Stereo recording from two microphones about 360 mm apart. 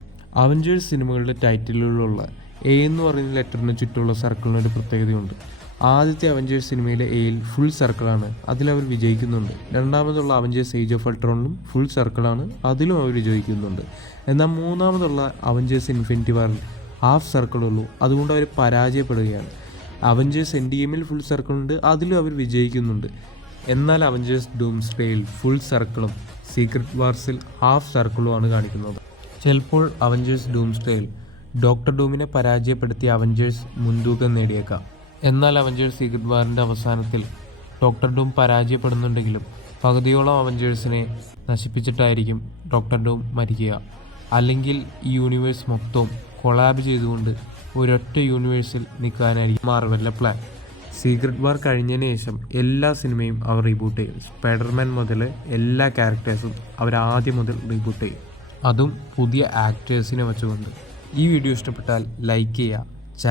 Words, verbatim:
Avengers സിനിമകളുടെ ടൈറ്റിലുകളുള്ള A എന്ന് പറയുന്ന ലെറ്ററിന് ചുറ്റുമുള്ള സർക്കിളിനൊരു പ്രത്യേകതയുണ്ട്. ആദ്യത്തെ അവഞ്ചേഴ്സ് സിനിമയിലെ എയിൽ full സർക്കിളാണ്, അതിലവർ വിജയിക്കുന്നുണ്ട്. രണ്ടാമതുള്ള Avengers age of അൾട്രോണിലും full സർക്കിളാണ്, അതിലും അവർ വിജയിക്കുന്നുണ്ട്. എന്നാൽ മൂന്നാമതുള്ള അവഞ്ചേഴ്സ് ഇൻഫിനിറ്റി വാറിൽ ഹാഫ് സർക്കിളുള്ളൂ, അതുകൊണ്ട് അവർ പരാജയപ്പെടുകയാണ്. അവഞ്ചേഴ്സ് എൻ ഡി എമ്മിൽ ഫുൾ സർക്കിളുണ്ട്, അതിലും അവർ വിജയിക്കുന്നുണ്ട്. എന്നാൽ അവഞ്ചേഴ്സ് ഡൂംസ്ഡേയിൽ ഫുൾ സർക്കിളും സീക്രട്ട് വാർസിൽ ഹാഫ് സർക്കിളുമാണ് കാണിക്കുന്നത്. ചിലപ്പോൾ അവഞ്ചേഴ്സ് ഡൂംസ്ഡേയിൽ ഡോക്ടർ ഡൂമിനെ പരാജയപ്പെടുത്തിയ അവഞ്ചേഴ്സ് മുൻതൂക്കം നേടിയേക്കാം. എന്നാൽ അവഞ്ചേഴ്സ് സീക്രട്ട് വാറിൻ്റെ അവസാനത്തിൽ ഡോക്ടർ ഡൂം പരാജയപ്പെടുന്നുണ്ടെങ്കിലും പകുതിയോളം അവഞ്ചേഴ്സിനെ നശിപ്പിച്ചിട്ടായിരിക്കും ഡോക്ടർ ഡൂം മരിക്കുക. അല്ലെങ്കിൽ ഈ യൂണിവേഴ്സ് മൊത്തവും കൊളാബ് ചെയ്തുകൊണ്ട് ഒരൊറ്റ യൂണിവേഴ്സിൽ നിൽക്കാനായിരിക്കും മാർവലിൻ്റെ പ്ലാൻ. സീക്രട്ട് വാർ കഴിഞ്ഞതിന് ശേഷം എല്ലാ സിനിമയും അവർ റീബൂട്ട് ചെയ്യും. സ്പൈഡർമാൻ മുതൽ എല്ലാ ക്യാരക്ടേഴ്സും അവർ ആദ്യം മുതൽ റീബൂട്ട് ചെയ്യും, അതും പുതിയ ആക്ടേഴ്സിനെ വെച്ചുകൊണ്ട്. ഈ വീഡിയോ ഇഷ്ടപ്പെട്ടാൽ ലൈക്ക് ചെയ്യുക.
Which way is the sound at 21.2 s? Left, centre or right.
Centre.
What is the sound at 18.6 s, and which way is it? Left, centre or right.
Speech, centre.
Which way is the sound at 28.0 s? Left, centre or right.
Left.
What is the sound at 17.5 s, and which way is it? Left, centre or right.
Speech, left.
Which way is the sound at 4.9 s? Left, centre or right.
Centre.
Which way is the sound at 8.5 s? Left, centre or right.
Centre.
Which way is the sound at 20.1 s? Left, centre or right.
Centre.